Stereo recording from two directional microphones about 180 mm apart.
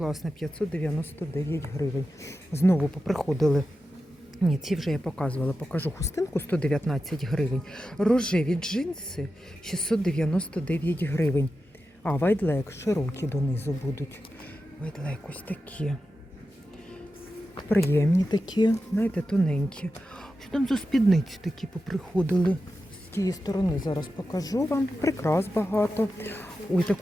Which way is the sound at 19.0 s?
10° left (ahead or behind).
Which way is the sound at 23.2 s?
20° left (ahead or behind).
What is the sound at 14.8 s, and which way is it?
A woman's voice, 5° left (ahead or behind).